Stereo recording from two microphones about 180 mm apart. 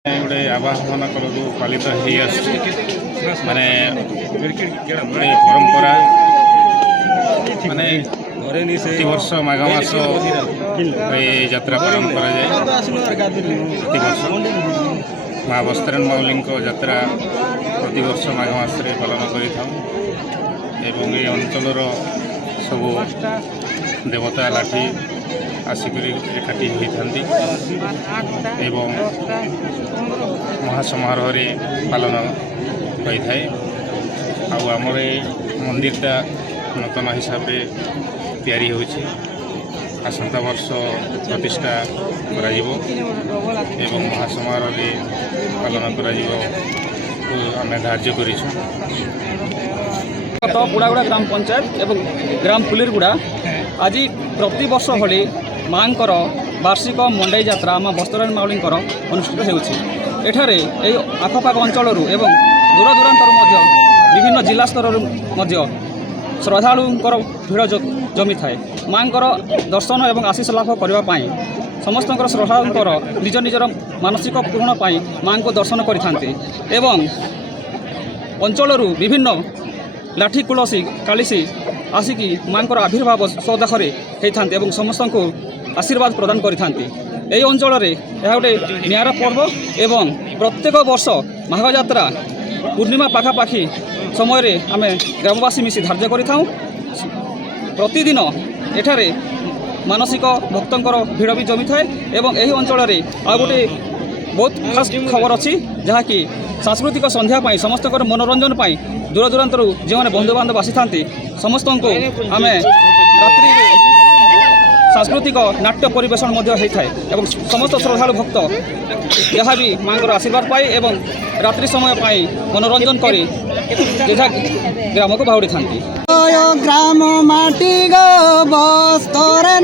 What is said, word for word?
ଗୋଟେ ଆବାସମାନଙ୍କରୁ ପାଳିତ ହେଇ ଆସୁଛି ମାନେ ଗୋଟେ ପରମ୍ପରା ମାନେ ପ୍ରତିବର୍ଷ ମାଘ ମାସ ଯାତ୍ରା ପାଳନ କରାଯାଏ। ପ୍ରତିବର୍ଷ ମା ବସ୍ତ୍ରାୟଣ ମାଉଲିଙ୍କ ଯାତ୍ରା ପ୍ରତିବର୍ଷ ମାଘ ମାସରେ ପାଳନ କରିଥାଉ ଏବଂ ଏ ଅଞ୍ଚଳର ସବୁ ଦେବତା ଲାଠି ଆସିକରି ଏକାଠି ହୋଇଥାନ୍ତି ଏବଂ ମହାସମାରୋହରେ ପାଳନ ହୋଇଥାଏ। ଆଉ ଆମର ଏ ମନ୍ଦିରଟା ନୂତନ ହିସାବରେ ତିଆରି ହେଉଛି, ଆସନ୍ତା ବର୍ଷ ପ୍ରତିଷ୍ଠା କରାଯିବ ଏବଂ ମହାସମାରୋହରେ ପାଳନ କରାଯିବ ଆମେ ଧାର୍ଯ୍ୟ କରିଛୁ। ବୁଢ଼ାଗୁଡ଼ା ଗ୍ରାମ ପଞ୍ଚାୟତ ଏବଂ ଗ୍ରାମ ପୁଲିରଗୁଡ଼ା ଆଜି ପ୍ରତିବର୍ଷ ଭଳି ମାଙ୍କର ବାର୍ଷିକ ମଣ୍ଡେଇ ଯାତ୍ରା ମା ବସ୍ତ୍ରାୟଣ ମାଉଲିଙ୍କର ଅନୁଷ୍ଠିତ ହେଉଛି। ଏଠାରେ ଏହି ଆଖପାଖ ଅଞ୍ଚଳରୁ ଏବଂ ଦୂରଦୂରାନ୍ତରୁ ମଧ୍ୟ ବିଭିନ୍ନ ଜିଲ୍ଲା ସ୍ତରରୁ ମଧ୍ୟ ଶ୍ରଦ୍ଧାଳୁଙ୍କର ଭିଡ଼ ଜମିଥାଏ। ମାଙ୍କର ଦର୍ଶନ ଏବଂ ଆଶୀଷ ଲାଭ କରିବା ପାଇଁ ସମସ୍ତଙ୍କର ଶ୍ରଦ୍ଧାଳୁଙ୍କର ନିଜ ନିଜର ମାନସିକ ପୂରଣ ପାଇଁ ମାଙ୍କୁ ଦର୍ଶନ କରିଥାନ୍ତି ଏବଂ ଅଞ୍ଚଳରୁ ବିଭିନ୍ନ ଲାଠି କୁଳସୀ କାଳିସୀ ଆସିକି ମାଙ୍କର ଆବିର୍ଭାବ ସୌଦାହରେ ହୋଇଥାନ୍ତି ଏବଂ ସମସ୍ତଙ୍କୁ ଆଶୀର୍ବାଦ ପ୍ରଦାନ କରିଥାନ୍ତି। ଏହି ଅଞ୍ଚଳରେ ଏହା ଗୋଟେ ନିଆରା ପର୍ବ ଏବଂ ପ୍ରତ୍ୟେକ ବର୍ଷ ମାଘ ଯାତ୍ରା ପୂର୍ଣ୍ଣିମା ପାଖାପାଖି ସମୟରେ ଆମେ ଗ୍ରାମବାସୀ ମିଶି ଧାର୍ଯ୍ୟ କରିଥାଉ। ପ୍ରତିଦିନ ଏଠାରେ ମାନସିକ ଭକ୍ତଙ୍କର ଭିଡ଼ ବି ଜମିଥାଏ ଏବଂ ଏହି ଅଞ୍ଚଳରେ ଆଉ ଗୋଟେ ବହୁତ ଖାସ୍ ଖବର ଅଛି, ଯାହାକି ସାଂସ୍କୃତିକ ସନ୍ଧ୍ୟା ପାଇଁ ସମସ୍ତଙ୍କର ମନୋରଞ୍ଜନ ପାଇଁ ଦୂରଦୂରାନ୍ତରୁ ଯେଉଁମାନେ ବନ୍ଧୁବାନ୍ଧବ ଆସିଥାନ୍ତି ସମସ୍ତଙ୍କୁ ଆମେ ରାତ୍ରିରେ ସାଂସ୍କୃତିକ ନାଟ୍ୟ ପରିବେଷଣ ମଧ୍ୟ ହୋଇଥାଏ ଏବଂ ସମସ୍ତ ଶ୍ରଦ୍ଧାଳୁ ଭକ୍ତ ଯାହା ବି ମାଙ୍କର ଆଶୀର୍ବାଦ ପାଇ ଏବଂ ରାତ୍ରି ସମୟ ପାଇଁ ମନୋରଞ୍ଜନ କରି ଯେଝା ଗ୍ରାମକୁ ବାହୁଡ଼ିଥାନ୍ତି। ଗ୍ରାମ ମାଟି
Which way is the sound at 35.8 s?
25° left (ahead or behind).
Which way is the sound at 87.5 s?
20° left (ahead or behind).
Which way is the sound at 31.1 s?
20° left (ahead or behind).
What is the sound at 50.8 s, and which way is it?
Speech, 25° left (ahead or behind).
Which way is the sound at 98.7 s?
20° left (ahead or behind).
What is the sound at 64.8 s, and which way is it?
A man's voice, 20° left (ahead or behind).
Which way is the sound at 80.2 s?
20° left (ahead or behind).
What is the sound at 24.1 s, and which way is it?
Speech, 25° left (ahead or behind).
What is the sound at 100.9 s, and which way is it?
A man's voice, 20° left (ahead or behind).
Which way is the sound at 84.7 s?
25° left (ahead or behind).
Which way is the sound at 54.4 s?
20° left (ahead or behind).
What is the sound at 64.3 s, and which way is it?
Speech, 20° left (ahead or behind).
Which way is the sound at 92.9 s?
20° left (ahead or behind).